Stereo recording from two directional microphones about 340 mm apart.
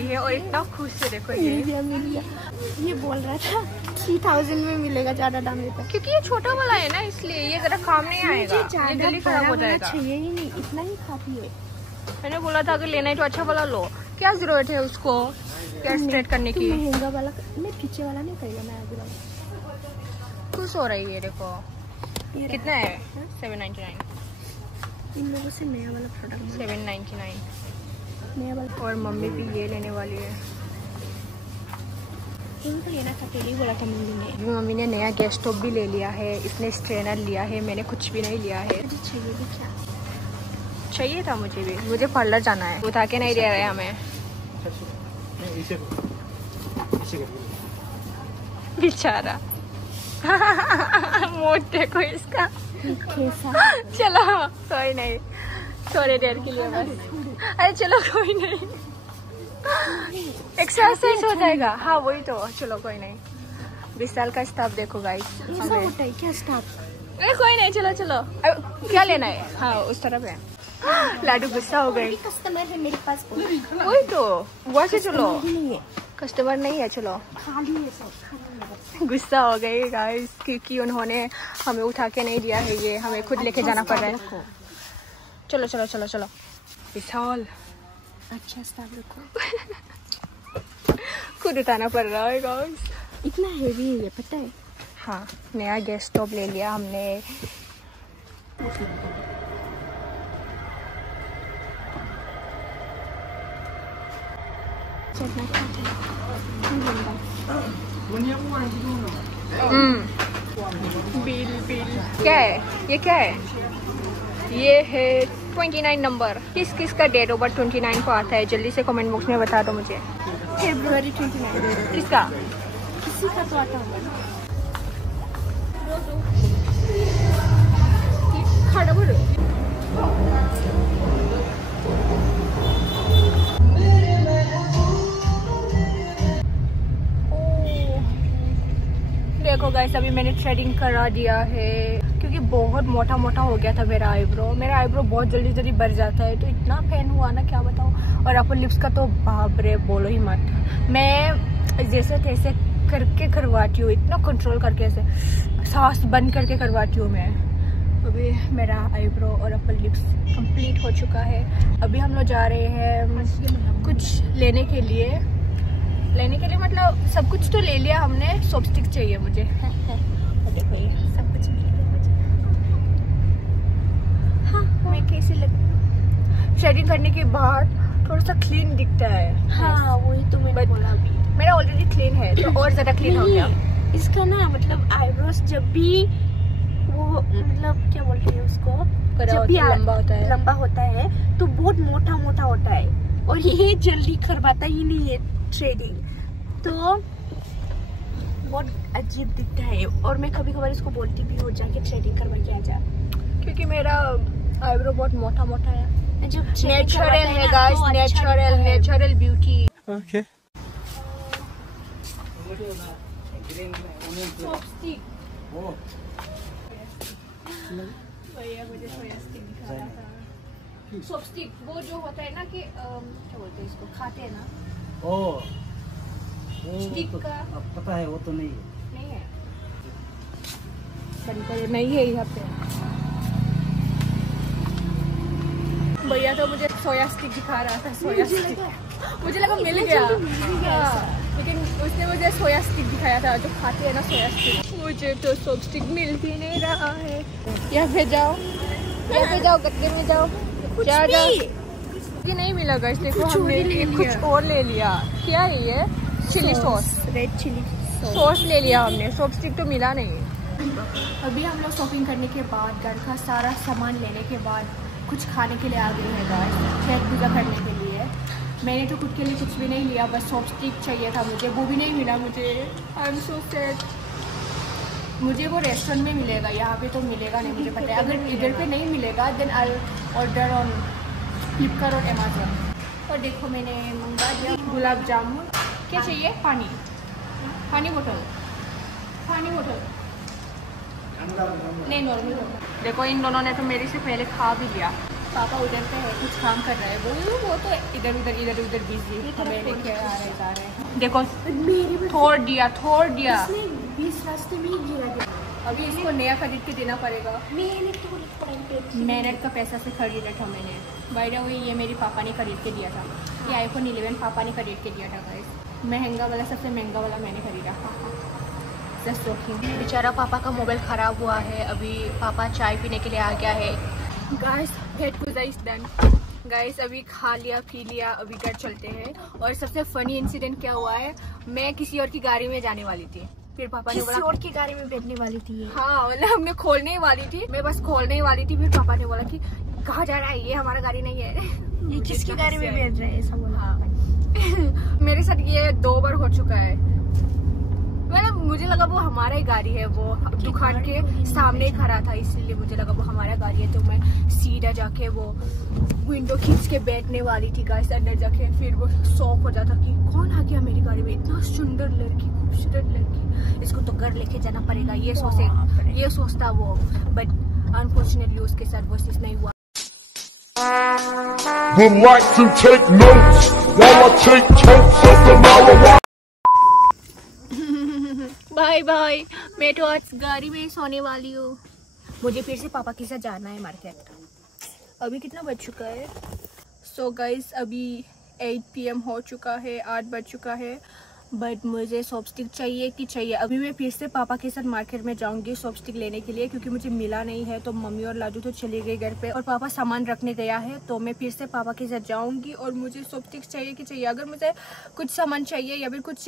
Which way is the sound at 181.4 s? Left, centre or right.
Centre.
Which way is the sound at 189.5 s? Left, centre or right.
Centre.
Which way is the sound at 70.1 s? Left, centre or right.
Centre.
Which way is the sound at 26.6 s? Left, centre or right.
Centre.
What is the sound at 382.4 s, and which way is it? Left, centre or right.
Speech, centre.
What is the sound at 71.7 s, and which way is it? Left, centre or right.
Speech, centre.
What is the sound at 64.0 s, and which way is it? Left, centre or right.
A woman's voice, centre.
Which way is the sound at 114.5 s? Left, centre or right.
Centre.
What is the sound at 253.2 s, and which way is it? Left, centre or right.
Speech, centre.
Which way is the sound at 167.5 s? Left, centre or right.
Centre.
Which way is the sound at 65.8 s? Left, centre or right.
Right.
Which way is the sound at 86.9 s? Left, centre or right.
Centre.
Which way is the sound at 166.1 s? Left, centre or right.
Centre.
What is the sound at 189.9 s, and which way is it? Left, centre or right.
Speech, centre.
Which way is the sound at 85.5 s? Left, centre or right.
Centre.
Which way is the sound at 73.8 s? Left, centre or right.
Centre.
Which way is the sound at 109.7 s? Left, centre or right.
Centre.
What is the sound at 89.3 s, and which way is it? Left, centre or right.
Speech, centre.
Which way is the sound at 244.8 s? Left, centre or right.
Centre.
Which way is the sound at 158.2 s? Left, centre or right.
Centre.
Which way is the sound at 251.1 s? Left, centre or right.
Centre.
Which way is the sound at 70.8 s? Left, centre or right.
Centre.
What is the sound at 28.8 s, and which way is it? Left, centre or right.
Speech, centre.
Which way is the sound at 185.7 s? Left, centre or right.
Centre.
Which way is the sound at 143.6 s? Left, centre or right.
Centre.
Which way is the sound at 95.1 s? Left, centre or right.
Centre.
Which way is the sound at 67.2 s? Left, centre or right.
Centre.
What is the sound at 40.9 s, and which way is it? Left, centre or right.
Speech, centre.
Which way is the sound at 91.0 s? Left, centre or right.
Centre.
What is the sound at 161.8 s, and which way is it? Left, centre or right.
Speech, centre.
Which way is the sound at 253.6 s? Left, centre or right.
Right.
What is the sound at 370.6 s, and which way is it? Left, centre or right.
Brass instrument, centre.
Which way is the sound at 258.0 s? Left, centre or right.
Centre.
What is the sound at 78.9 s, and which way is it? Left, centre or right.
Speech, centre.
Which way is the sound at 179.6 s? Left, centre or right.
Centre.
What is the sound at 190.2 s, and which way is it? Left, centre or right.
Speech, centre.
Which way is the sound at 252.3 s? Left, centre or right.
Centre.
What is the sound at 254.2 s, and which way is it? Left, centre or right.
Speech, centre.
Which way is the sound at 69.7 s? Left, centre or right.
Right.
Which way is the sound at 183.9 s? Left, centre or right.
Centre.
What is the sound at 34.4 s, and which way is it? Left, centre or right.
Speech, centre.